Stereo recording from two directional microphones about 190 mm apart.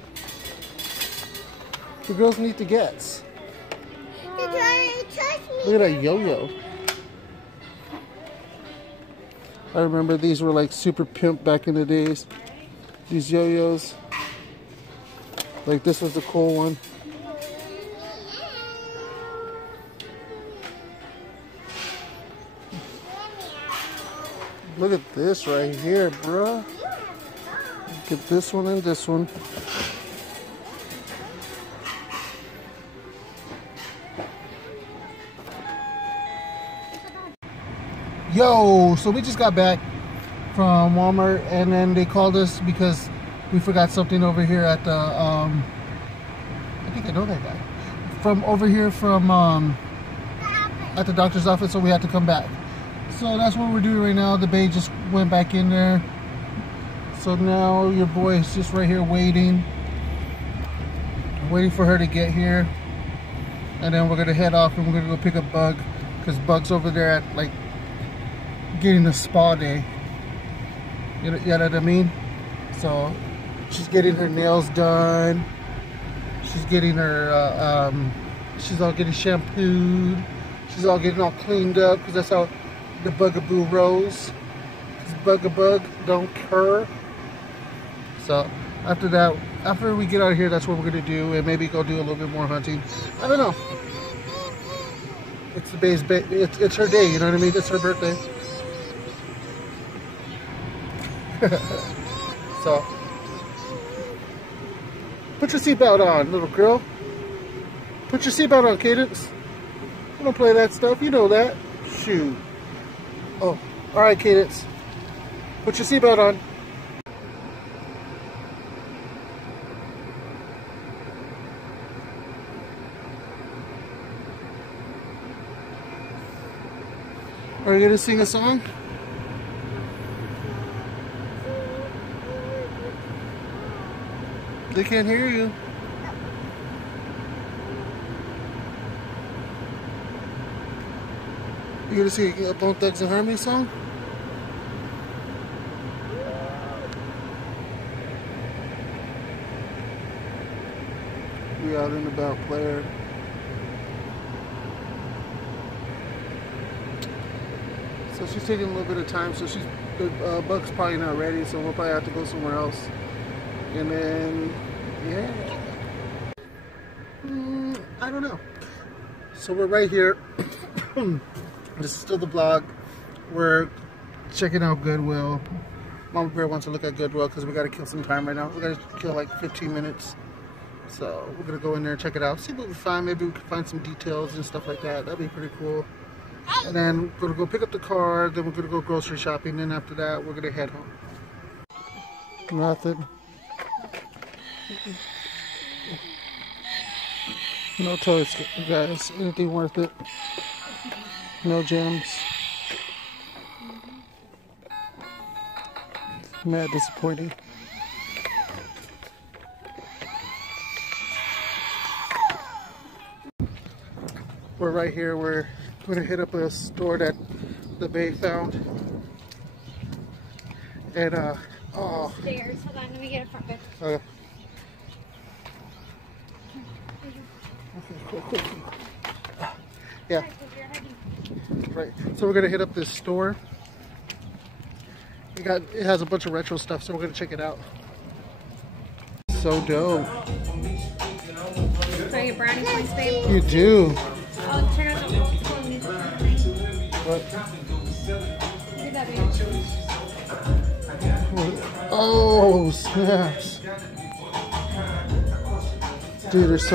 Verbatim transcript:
The girls need to get. They're trying to touch me. Look at that yo-yo. I remember these were like super pimp back in the days. These yo-yos. Like this was the cool one. Look at this right here, bruh. Get this one and this one. Yo, so we just got back from Walmart and then they called us because we forgot something over here at the, um, I think I know that guy. From over here from, um, at the doctor's office, so we had to come back. So that's what we're doing right now. The babe just went back in there. So now your boy is just right here waiting. Waiting for her to get here. And then we're going to head off and we're going to go pick up Bug. Because Bug's over there at like getting the spa day. You know, you know what I mean? So she's getting her nails done. She's getting her, uh, um, she's all getting shampooed. She's all getting all cleaned up because that's how the Bugaboo rolls. Bugabug don't cur. So after that, after we get out of here, that's what we're gonna do, and maybe go do a little bit more hunting. I don't know. It's the babe's ba it's it's her day. You know what I mean? It's her birthday. So put your seatbelt on, little girl. Put your seatbelt on, Cadence. You don't play that stuff. You know that. Shoot. Oh, all right, Cadence. Put your seatbelt on. Are you gonna sing a song? They can't hear you. You gonna sing a Bone Thugs and Harmony song? We out and about, player. So she's taking a little bit of time. So she's the uh, Bug's probably not ready. So we'll probably have to go somewhere else. And then, yeah. Mm, I don't know. So we're right here. This is still the vlog. We're checking out Goodwill. Mama Bear wants to look at Goodwill because we got to kill some time right now. We got to kill like fifteen minutes. So we're going to go in there and check it out. See what we find. Maybe we can find some details and stuff like that. That'd be pretty cool. And then we're going to go pick up the car. Then we're going to go grocery shopping. Then after that, we're going to head home. Nothing. No toys, guys. Anything worth it. No gems. Mad disappointing. We're right here. We're going to hit up a store that the babe found. And, uh, oh. Stairs. Hold on, let me get a front bed. Okay. Okay, cool, cool, cool. Yeah. Right. So we're going to hit up this store. It, got, it has a bunch of retro stuff, so we're going to check it out. So dope. Do I get brownie points, babe? You do. Oh, turn out the what? Look at that, babe. Oh, snaps. Dude, they're so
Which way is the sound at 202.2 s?
45° right (ahead or behind).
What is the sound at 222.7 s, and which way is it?
A woman's voice, 40° left (ahead or behind).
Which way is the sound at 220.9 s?
15° left (ahead or behind).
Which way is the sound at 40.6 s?
10° left (ahead or behind).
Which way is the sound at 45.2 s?
10° left (ahead or behind).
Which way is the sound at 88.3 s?
5° left (ahead or behind).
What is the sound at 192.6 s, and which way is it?
Speech, 35° left (ahead or behind).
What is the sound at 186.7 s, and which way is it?
Speech, 15° left (ahead or behind).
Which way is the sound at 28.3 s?
35° left (ahead or behind).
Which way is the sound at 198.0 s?
35° left (ahead or behind).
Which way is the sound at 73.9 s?
20° left (ahead or behind).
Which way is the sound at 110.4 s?
15° left (ahead or behind).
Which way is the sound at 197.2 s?
35° right (ahead or behind).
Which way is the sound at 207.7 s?
45° right (ahead or behind).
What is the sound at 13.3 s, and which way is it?
Speech, 40° left (ahead or behind).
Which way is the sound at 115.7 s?
15° left (ahead or behind).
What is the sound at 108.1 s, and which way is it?
Speech, 20° left (ahead or behind).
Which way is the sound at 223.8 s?
20° left (ahead or behind).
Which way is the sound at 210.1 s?
45° right (ahead or behind).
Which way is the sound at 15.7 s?
40° left (ahead or behind).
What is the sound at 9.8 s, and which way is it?
Speech, 30° left (ahead or behind).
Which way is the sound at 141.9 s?
55° left (ahead or behind).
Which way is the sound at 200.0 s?
45° right (ahead or behind).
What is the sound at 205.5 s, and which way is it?
Music, 50° right (ahead or behind).